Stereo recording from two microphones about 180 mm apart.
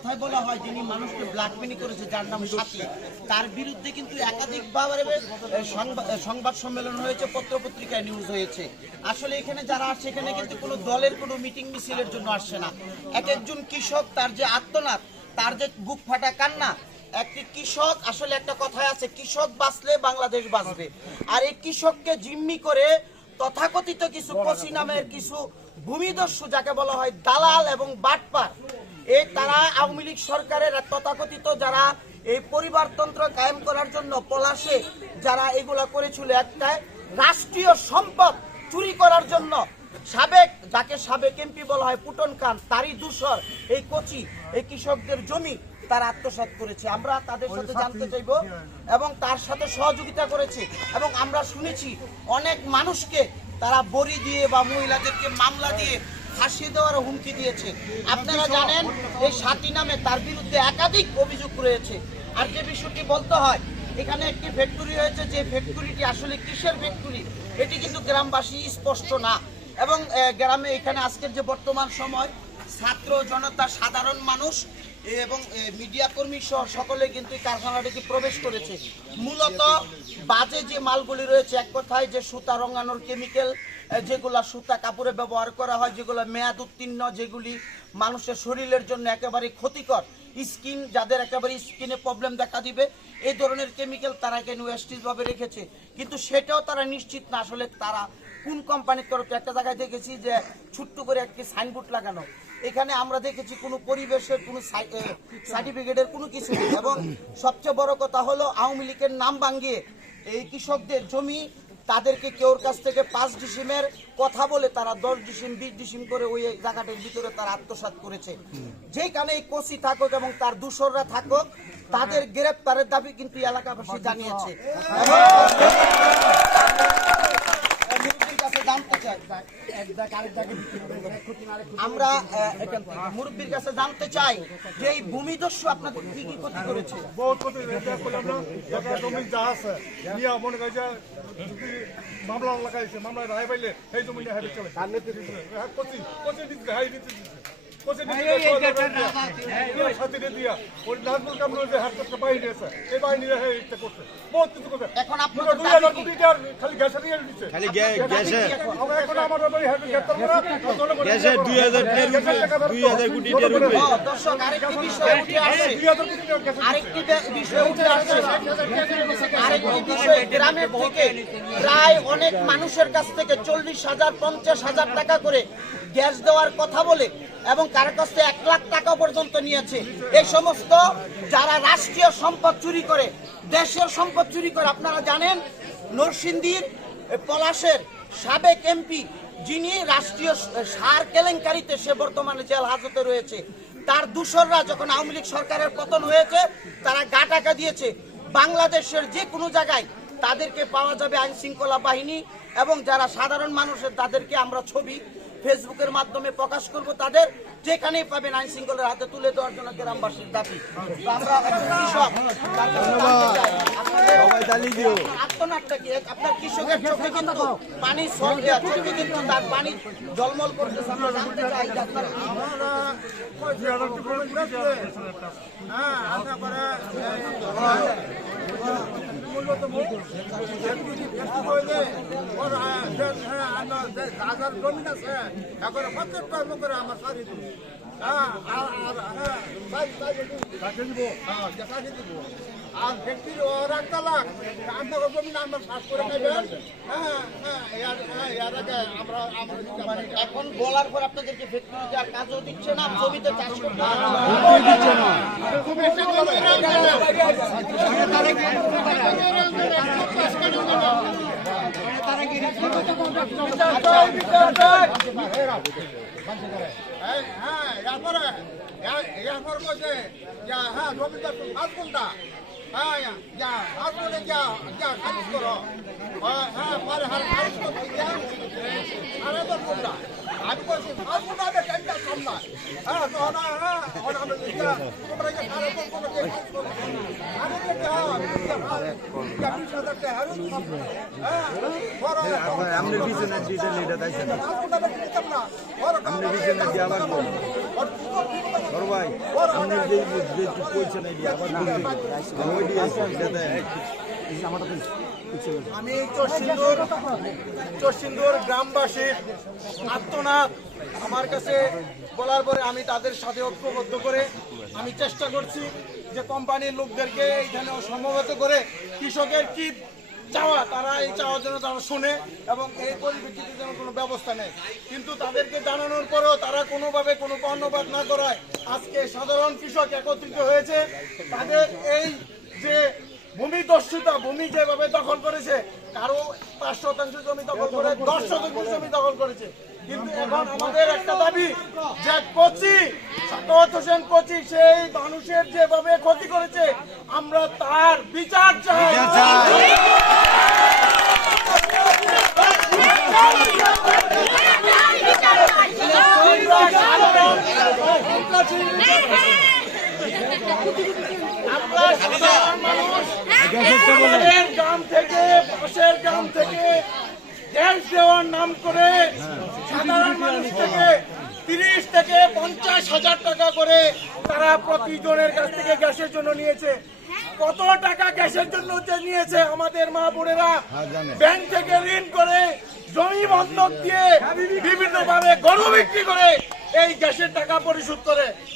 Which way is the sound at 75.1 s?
50° left (ahead or behind).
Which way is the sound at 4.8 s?
5° left (ahead or behind).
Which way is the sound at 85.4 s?
10° left (ahead or behind).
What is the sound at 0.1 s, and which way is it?
A man's voice, 30° right (ahead or behind).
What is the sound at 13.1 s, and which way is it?
A man's voice, 5° left (ahead or behind).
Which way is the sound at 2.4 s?
25° left (ahead or behind).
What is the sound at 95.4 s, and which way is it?
A woman's voice, 5° right (ahead or behind).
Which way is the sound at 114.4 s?
15° right (ahead or behind).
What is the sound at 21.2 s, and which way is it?
A man's voice, 5° right (ahead or behind).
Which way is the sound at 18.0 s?
5° left (ahead or behind).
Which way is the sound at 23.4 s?
Centre (ahead or behind).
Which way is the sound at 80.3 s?
30° left (ahead or behind).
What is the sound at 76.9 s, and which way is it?
A man's voice, centre (ahead or behind).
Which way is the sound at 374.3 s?
Centre (ahead or behind).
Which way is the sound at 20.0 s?
5° left (ahead or behind).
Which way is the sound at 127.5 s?
40° left (ahead or behind).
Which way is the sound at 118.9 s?
15° right (ahead or behind).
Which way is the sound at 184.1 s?
10° right (ahead or behind).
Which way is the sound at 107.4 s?
20° right (ahead or behind).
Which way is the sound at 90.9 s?
10° left (ahead or behind).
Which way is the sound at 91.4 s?
5° right (ahead or behind).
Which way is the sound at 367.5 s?
10° left (ahead or behind).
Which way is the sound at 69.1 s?
5° left (ahead or behind).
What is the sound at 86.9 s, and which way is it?
A man's voice, 20° left (ahead or behind).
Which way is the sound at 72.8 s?
30° right (ahead or behind).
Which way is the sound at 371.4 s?
15° left (ahead or behind).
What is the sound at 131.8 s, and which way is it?
Speech, 20° right (ahead or behind).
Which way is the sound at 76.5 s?
15° left (ahead or behind).